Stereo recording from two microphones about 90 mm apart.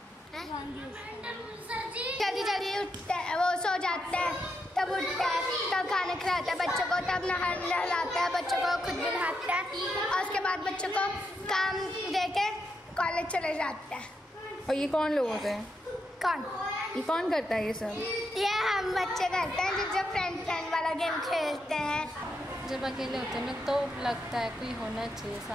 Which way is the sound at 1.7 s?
15° right (ahead or behind).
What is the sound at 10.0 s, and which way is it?
A child's voice, 10° left (ahead or behind).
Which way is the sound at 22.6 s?
5° right (ahead or behind).